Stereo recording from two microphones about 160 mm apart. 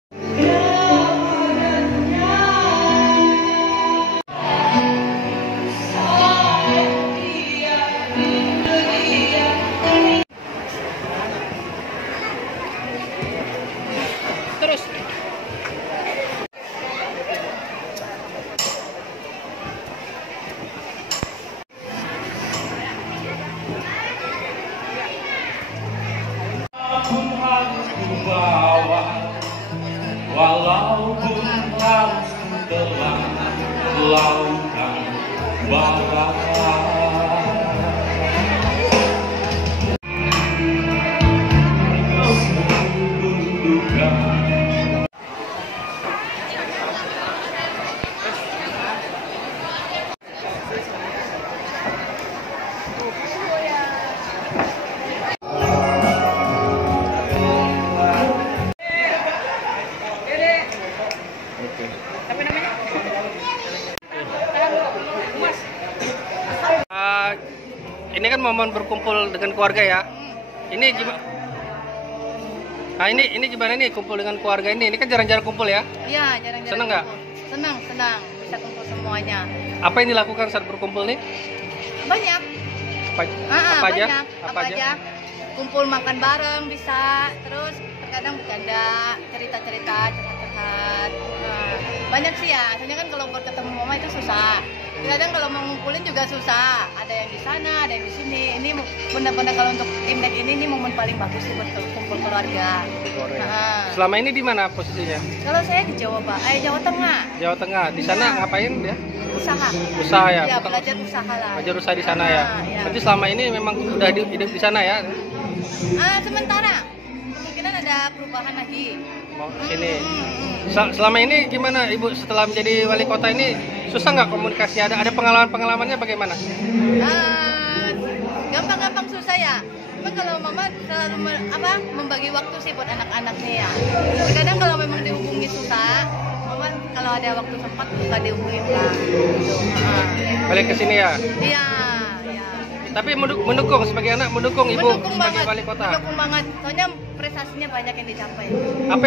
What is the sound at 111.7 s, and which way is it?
A man's voice, 5° right (ahead or behind).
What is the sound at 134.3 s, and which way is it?
Speech, 15° left (ahead or behind).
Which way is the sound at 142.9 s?
5° right (ahead or behind).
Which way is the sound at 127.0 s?
20° left (ahead or behind).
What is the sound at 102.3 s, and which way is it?
Music, 15° left (ahead or behind).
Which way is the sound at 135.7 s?
25° left (ahead or behind).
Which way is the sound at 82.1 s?
20° left (ahead or behind).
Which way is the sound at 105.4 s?
20° left (ahead or behind).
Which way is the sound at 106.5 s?
20° left (ahead or behind).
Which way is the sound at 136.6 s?
15° left (ahead or behind).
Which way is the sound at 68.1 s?
Centre (ahead or behind).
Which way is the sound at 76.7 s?
5° right (ahead or behind).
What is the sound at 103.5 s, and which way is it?
Speech, 20° left (ahead or behind).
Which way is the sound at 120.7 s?
5° right (ahead or behind).